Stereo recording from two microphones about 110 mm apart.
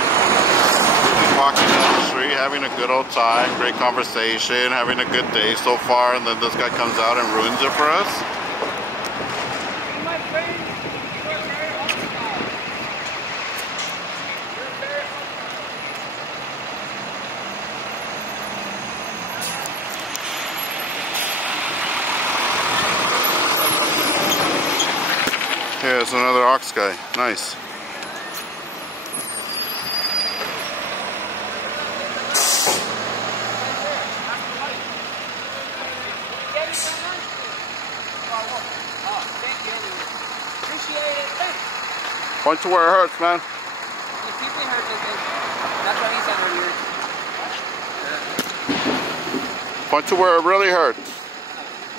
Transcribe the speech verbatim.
Walking down the street, having a good old time, great conversation, having a good day so far, and then this guy comes out and ruins it for us. My friend, you're very hostile. You're very hostile. Yeah, it's another ox guy. Nice. Point to where it hurts, man. It deeply hurts, I think. That's what he said earlier. Yeah. Point to where it really hurts.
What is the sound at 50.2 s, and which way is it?
Speech, 5° right (ahead or behind).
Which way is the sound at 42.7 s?
10° left (ahead or behind).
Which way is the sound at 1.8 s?
Centre (ahead or behind).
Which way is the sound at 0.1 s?
25° right (ahead or behind).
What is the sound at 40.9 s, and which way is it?
Speech, 30° right (ahead or behind).